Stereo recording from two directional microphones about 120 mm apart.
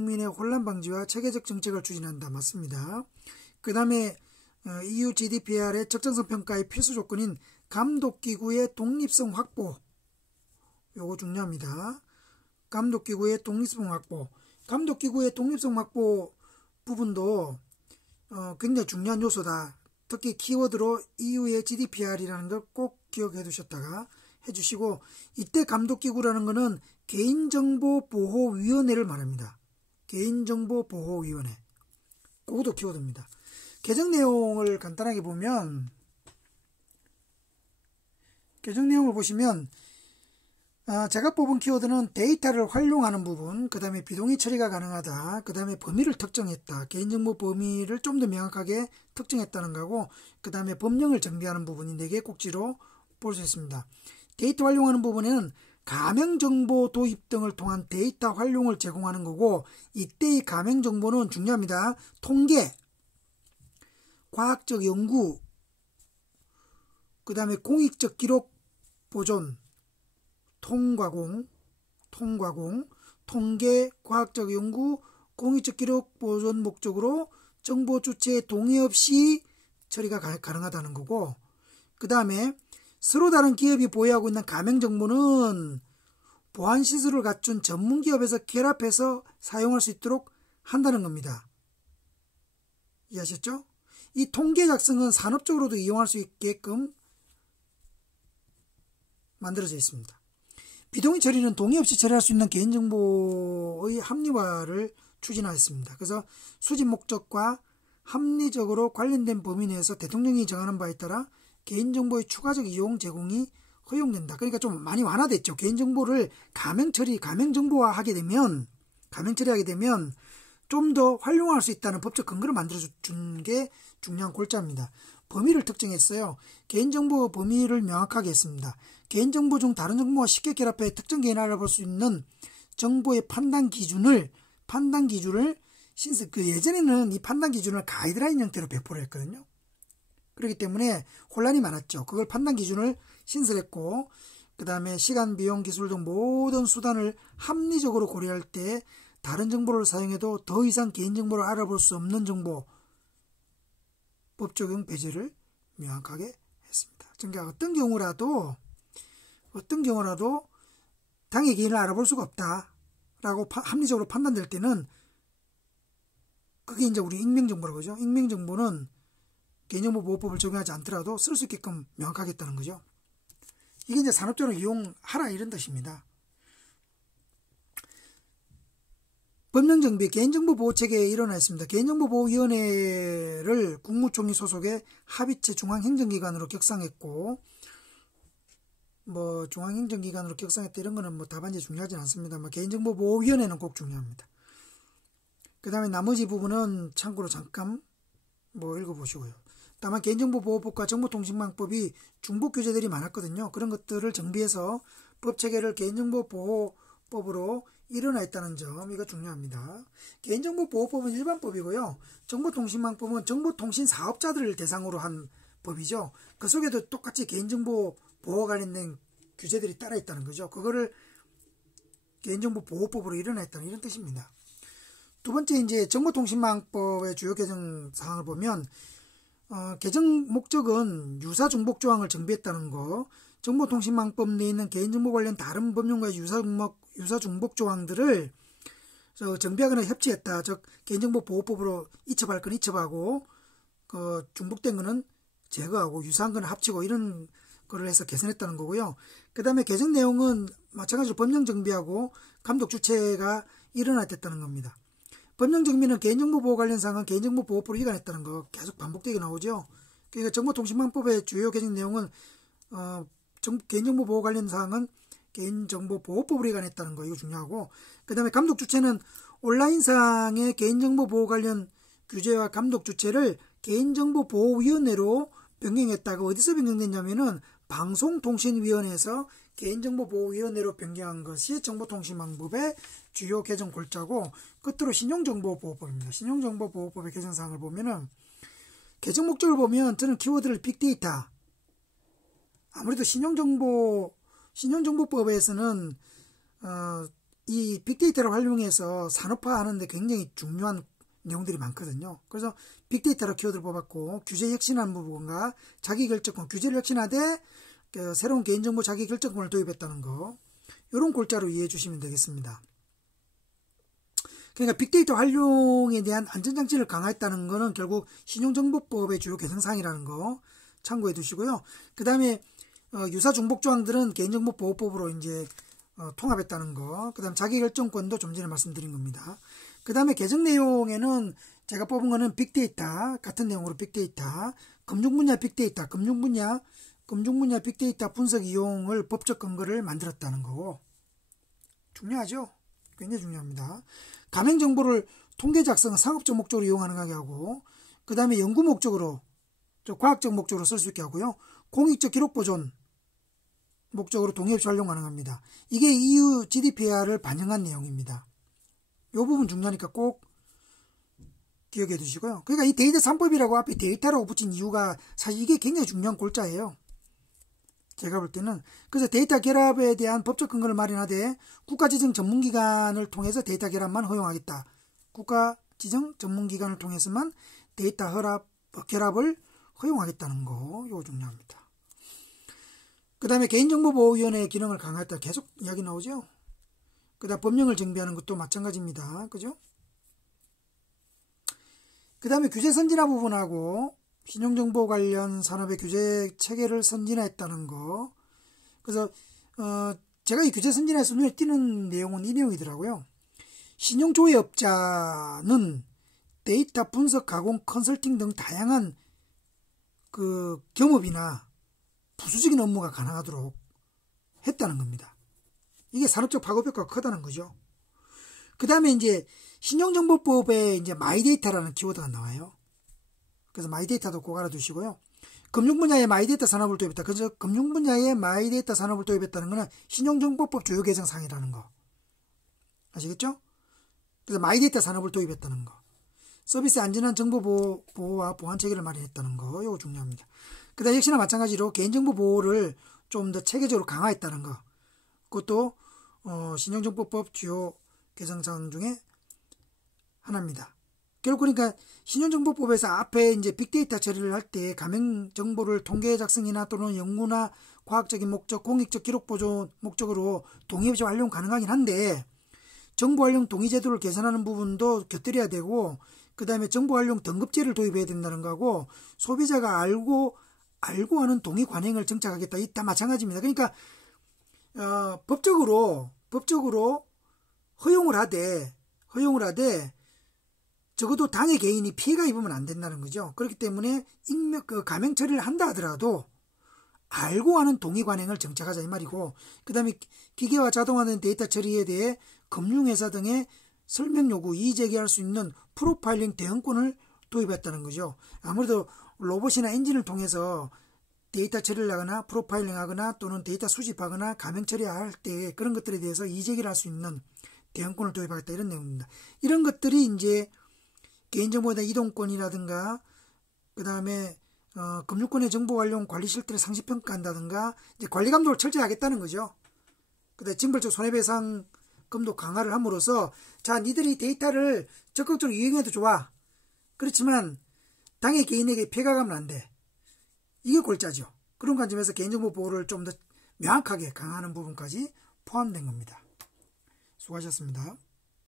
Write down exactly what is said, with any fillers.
국민의 혼란 방지와 체계적 정책을 추진한다. 맞습니다. 그 다음에 이유 지디피알의 적정성 평가의 필수 조건인 감독기구의 독립성 확보, 요거 중요합니다. 감독기구의 독립성 확보, 감독기구의 독립성 확보 부분도 어, 굉장히 중요한 요소다. 특히 키워드로 이유의 지디피알이라는 걸 꼭 기억해 두셨다가 해주시고, 이때 감독기구라는 것은 개인정보보호위원회를 말합니다. 개인정보보호위원회, 그것도 키워드입니다. 개정 내용을 간단하게 보면, 개정 내용을 보시면 어, 제가 뽑은 키워드는 데이터를 활용하는 부분, 그 다음에 비동의 처리가 가능하다, 그 다음에 범위를 특정했다, 개인정보 범위를 좀 더 명확하게 특정했다는 거고, 그 다음에 법령을 정비하는 부분이 네 개 꼭지로 볼 수 있습니다. 데이터 활용하는 부분에는 가명정보 도입 등을 통한 데이터 활용을 제공하는 거고, 이때의 가명정보는 중요합니다. 통계, 과학적 연구, 그 다음에 공익적 기록 보존, 통과공, 통과공, 통계, 과학적 연구, 공익적 기록 보존 목적으로 정보 주체의 동의 없이 처리가 가능하다는 거고, 그 다음에 서로 다른 기업이 보유하고 있는 가명정보는 보안시설을 갖춘 전문기업에서 결합해서 사용할 수 있도록 한다는 겁니다. 이해하셨죠? 이 통계 작성은 산업적으로도 이용할 수 있게끔 만들어져 있습니다. 비동의 처리는 동의 없이 처리할 수 있는 개인정보의 합리화를 추진하였습니다. 그래서 수집 목적과 합리적으로 관련된 범위 내에서 대통령이 정하는 바에 따라 개인정보의 추가적 이용 제공이 허용된다. 그러니까 좀 많이 완화됐죠. 개인정보를 가명처리, 가명정보화 하게 되면, 가명처리하게 되면 좀 더 활용할 수 있다는 법적 근거를 만들어준 게 중요한 골자입니다. 범위를 특정했어요. 개인정보 범위를 명확하게 했습니다. 개인정보 중 다른 정보와 쉽게 결합해 특정 개인을 알아볼 수 있는 정보의 판단 기준을, 판단 기준을 신설, 그 예전에는 이 판단 기준을 가이드라인 형태로 배포를 했거든요. 그렇기 때문에 혼란이 많았죠. 그걸 판단 기준을 신설했고, 그 다음에 시간, 비용, 기술 등 모든 수단을 합리적으로 고려할 때 다른 정보를 사용해도 더 이상 개인정보를 알아볼 수 없는 정보 법 적용 배제를 명확하게 했습니다. 그러니까 어떤 경우라도 어떤 경우라도 당의 개인을 알아볼 수가 없다라고 파, 합리적으로 판단될 때는, 그게 이제 우리 익명정보라고 하죠. 익명정보는 개인정보보호법을 적용하지 않더라도 쓸 수 있게끔 명확하겠다는 거죠. 이게 이제 산업적으로 이용하라 이런 뜻입니다. 법령정비, 개인정보보호체계에 일어나 있습니다. 개인정보보호위원회를 국무총리 소속의 합의체 중앙행정기관으로 격상했고, 뭐 중앙행정기관으로 격상했다 이런 거는 뭐 답안지에 중요하진 않습니다만, 개인정보보호위원회는 꼭 중요합니다. 그 다음에 나머지 부분은 참고로 잠깐 뭐 읽어보시고요. 다만 개인정보보호법과 정보통신망법이 중복 규제들이 많았거든요. 그런 것들을 정비해서 법체계를 개인정보보호법으로 일어나 있다는 점, 이거 중요합니다. 개인정보보호법은 일반법이고요. 정보통신망법은 정보통신사업자들을 대상으로 한 법이죠. 그 속에도 똑같이 개인정보보호 관련된 규제들이 따라 있다는 거죠. 그거를 개인정보보호법으로 일어나 있다는 이런 뜻입니다. 두 번째, 이제 정보통신망법의 주요 개정 사항을 보면, 어, 개정 목적은 유사 중복 조항을 정비했다는 거, 정보통신망법 내에 있는 개인정보 관련 다른 법령과의 유사 중복, 유사 중복 조항들을 정비하거나 협치했다. 즉, 개인정보보호법으로 이첩할 건 이첩하고, 그 중복된 거는 제거하고, 유사한 건 합치고, 이런 거를 해서 개선했다는 거고요. 그 다음에 개정 내용은 마찬가지로 법령 정비하고 감독 주체가 일어났다는 겁니다. 법령 정비는 개인정보보호 관련 사항은 개인정보보호법을 위반했다는 거 계속 반복되게 나오죠. 그러니까 정보통신망법의 주요 개정 내용은 어, 정, 개인정보보호 관련 사항은 개인정보보호법을 위반했다는 거, 이거 중요하고, 그 다음에 감독 주체는 온라인상의 개인정보보호 관련 규제와 감독 주체를 개인정보보호위원회로 변경했다가 어디서 변경됐냐면은 방송통신위원회에서 개인정보보호위원회로 변경한 것이 정보통신망법의 주요 개정 골자고, 끝으로 신용정보보호법입니다. 신용정보보호법의 개정사항을 보면은 계정 목적을 보면 저는 키워드를 빅데이터, 아무래도 신용정보, 신용정보법에서는 어, 이 빅데이터를 활용해서 산업화하는데 굉장히 중요한 내용들이 많거든요. 그래서 빅데이터로 키워드를 뽑았고, 규제 혁신한 부분과 자기결정권, 규제를 혁신하되 그 새로운 개인정보 자기결정권을 도입했다는 거, 이런 골자로 이해해 주시면 되겠습니다. 그러니까 빅데이터 활용에 대한 안전장치를 강화했다는 거는 결국 신용정보법의 주요 개정사항이라는 거 참고해 두시고요. 그 다음에 어, 유사 중복조항들은 개인정보보호법으로 이제 어, 통합했다는 거, 그 다음 자기결정권도 좀 전에 말씀드린 겁니다. 그 다음에 개정 내용에는 제가 뽑은 거는 빅데이터, 같은 내용으로 빅데이터, 금융분야 빅데이터, 금융분야, 금융분야 빅데이터 분석 이용을 법적 근거를 만들었다는 거고, 중요하죠? 굉장히 중요합니다. 가맹정보를 통계 작성, 상업적 목적으로 이용하는 하게 하고, 그 다음에 연구 목적으로, 과학적 목적으로 쓸 수 있게 하고요. 공익적 기록 보존 목적으로 동의 없이 활용 가능합니다. 이게 이유 지디피아르을 반영한 내용입니다. 이 부분 중요하니까 꼭 기억해 두시고요. 그러니까 이 데이터 삼 법이라고 앞에 데이터라고 붙인 이유가 사실 이게 굉장히 중요한 골자예요. 제가 볼 때는. 그래서 데이터 결합에 대한 법적 근거를 마련하되 국가지정 전문기관을 통해서 데이터 결합만 허용하겠다. 국가지정 전문기관을 통해서만 데이터 허락, 결합을 허용하겠다는 거, 이거 중요합니다. 그 다음에 개인정보보호위원회의 기능을 강화했다. 계속 이야기 나오죠. 그 다음 법령을 정비하는 것도 마찬가지입니다. 그죠? 그 다음에 규제 선진화 부분하고 신용정보 관련 산업의 규제 체계를 선진화했다는 거. 그래서 어, 제가 이 규제 선진화에서 눈에 띄는 내용은 이 내용이더라고요. 신용조회업자는 데이터 분석, 가공, 컨설팅 등 다양한 그 겸업이나 부수적인 업무가 가능하도록 했다는 겁니다. 이게 산업적 파급효과가 크다는 거죠. 그 다음에 이제 신용정보법에 이제 마이데이터라는 키워드가 나와요. 그래서 마이데이터도 꼭 알아두시고요. 금융분야의 마이데이터 산업을 도입했다. 그래서 금융분야의 마이데이터 산업을 도입했다는 것은 신용정보법 주요 개정사항이라는 거. 아시겠죠? 그래서 마이데이터 산업을 도입했다는 거. 서비스의 안전한 정보 보호, 보호와 보안 체계를 마련했다는 거. 이거 중요합니다. 그 다음 역시나 마찬가지로 개인정보 보호를 좀 더 체계적으로 강화했다는 거. 그것도 어, 신용정보법 주요 개정사항 중에 하나입니다. 결국 그러니까 신용정보법에서 앞에 이제 빅데이터 처리를 할 때 가맹 정보를 통계 작성이나 또는 연구나 과학적인 목적, 공익적 기록 보존 목적으로 동의 없이 활용 가능하긴 한데, 정보 활용 동의 제도를 개선하는 부분도 곁들여야 되고, 그 다음에 정보 활용 등급제를 도입해야 된다는 거고, 소비자가 알고 알고 하는 동의 관행을 정착하겠다. 이 다 마찬가지입니다. 그러니까 어, 법적으로 법적으로 허용을 하되 허용을 하되 적어도 당의 개인이 피해가 입으면 안 된다는 거죠. 그렇기 때문에 익명, 그 가맹 처리를 한다 하더라도 알고 하는 동의 관행을 정착하자 이 말이고, 그 다음에 기계화 자동화된 데이터 처리에 대해 금융회사 등의 설명 요구, 이의 제기할 수 있는 프로파일링 대응권을 도입했다는 거죠. 아무래도 로봇이나 엔진을 통해서 데이터 처리를 하거나 프로파일링 하거나 또는 데이터 수집하거나 가맹 처리할 때 그런 것들에 대해서 이의 제기를 할 수 있는 대응권을 도입하겠다, 이런 내용입니다. 이런 것들이 이제 개인정보에 대한 이동권이라든가, 그 다음에 어, 금융권의 정보 활용 관리 실태를 상시평가한다든가, 이제 관리 감독을 철저히 하겠다는 거죠. 그 다음에 징벌적 손해배상 금도 강화를 함으로써, 자, 니들이 데이터를 적극적으로 이용해도 좋아. 그렇지만 당의 개인에게 피해가 가면 안 돼. 이게 골자죠. 그런 관점에서 개인정보 보호를 좀 더 명확하게 강화하는 부분까지 포함된 겁니다. 수고하셨습니다.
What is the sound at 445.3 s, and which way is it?
Speech, 40° left (ahead or behind).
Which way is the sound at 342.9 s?
20° left (ahead or behind).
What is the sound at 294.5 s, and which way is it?
Speech, 35° left (ahead or behind).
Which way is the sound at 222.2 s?
20° left (ahead or behind).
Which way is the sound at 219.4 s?
40° left (ahead or behind).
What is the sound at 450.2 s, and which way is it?
Speech, 35° left (ahead or behind).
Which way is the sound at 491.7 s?
35° left (ahead or behind).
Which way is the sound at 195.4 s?
35° left (ahead or behind).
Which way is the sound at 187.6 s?
40° left (ahead or behind).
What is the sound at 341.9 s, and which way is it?
Speech, centre (ahead or behind).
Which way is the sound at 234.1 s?
30° left (ahead or behind).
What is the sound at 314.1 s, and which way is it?
Speech, 35° left (ahead or behind).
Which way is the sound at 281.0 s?
20° left (ahead or behind).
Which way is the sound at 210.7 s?
30° left (ahead or behind).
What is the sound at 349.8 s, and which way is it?
Speech, 15° left (ahead or behind).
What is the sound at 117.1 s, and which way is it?
A woman's voice, 35° left (ahead or behind).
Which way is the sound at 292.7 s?
20° left (ahead or behind).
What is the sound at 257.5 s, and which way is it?
Speech, 35° left (ahead or behind).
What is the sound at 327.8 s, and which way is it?
Speech, 30° left (ahead or behind).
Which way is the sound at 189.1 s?
40° left (ahead or behind).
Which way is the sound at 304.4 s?
35° left (ahead or behind).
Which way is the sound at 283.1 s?
20° left (ahead or behind).